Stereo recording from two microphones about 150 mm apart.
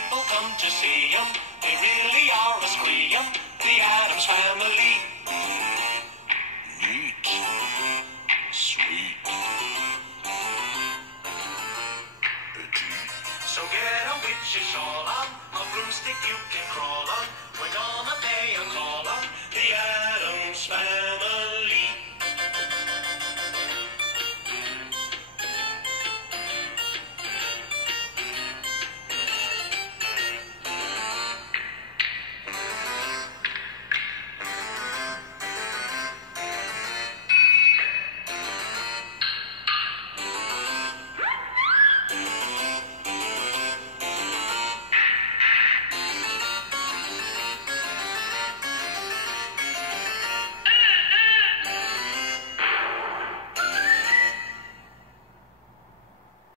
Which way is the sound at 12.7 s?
20° right (ahead or behind).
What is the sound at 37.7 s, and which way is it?
Music, 25° right (ahead or behind).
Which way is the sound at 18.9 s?
40° right (ahead or behind).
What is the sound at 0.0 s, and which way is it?
Music, 50° right (ahead or behind).